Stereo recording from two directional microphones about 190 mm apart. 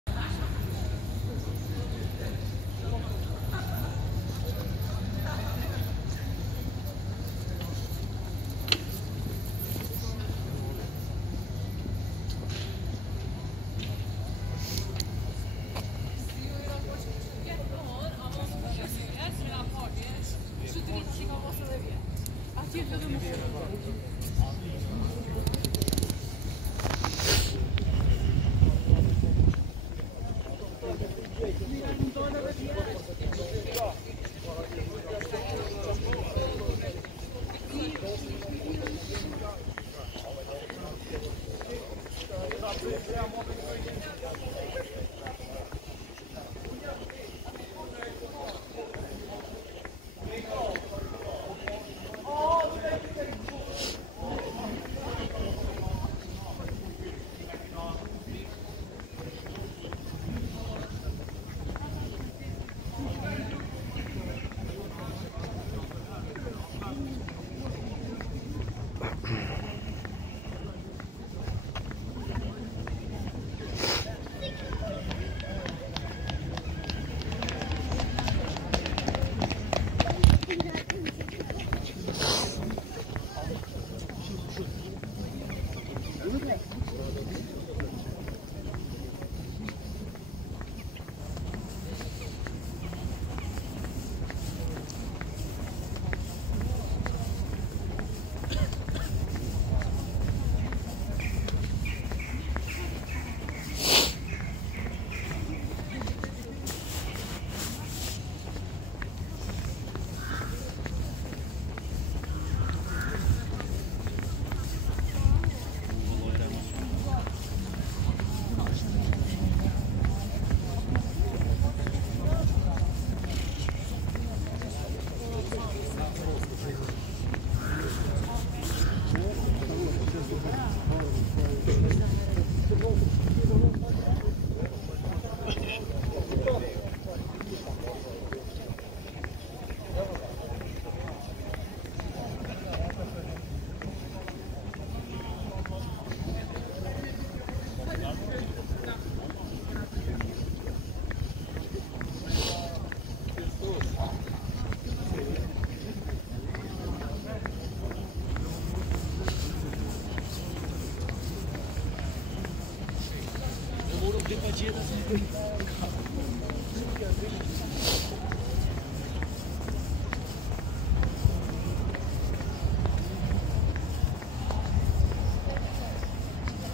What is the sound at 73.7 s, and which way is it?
Boat, 15° left (ahead or behind).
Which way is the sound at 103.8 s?
30° left (ahead or behind).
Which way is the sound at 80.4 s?
35° right (ahead or behind).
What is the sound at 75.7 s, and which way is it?
Run, centre (ahead or behind).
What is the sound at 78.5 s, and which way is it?
Run, 10° right (ahead or behind).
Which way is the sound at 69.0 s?
15° left (ahead or behind).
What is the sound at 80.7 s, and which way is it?
Run, 50° right (ahead or behind).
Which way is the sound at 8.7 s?
40° left (ahead or behind).